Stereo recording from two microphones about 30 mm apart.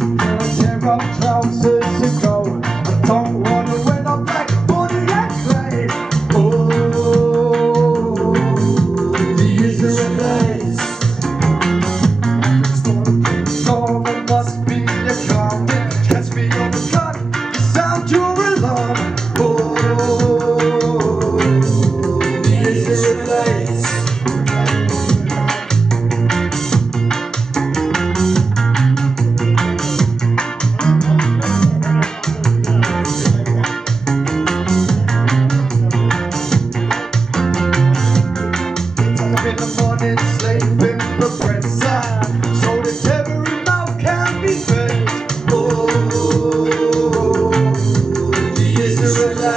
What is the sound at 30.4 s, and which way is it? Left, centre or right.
Music, left.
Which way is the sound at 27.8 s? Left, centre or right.
Centre.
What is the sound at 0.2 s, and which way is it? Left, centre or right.
Music, left.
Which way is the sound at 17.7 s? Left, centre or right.
Centre.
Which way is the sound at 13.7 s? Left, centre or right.
Centre.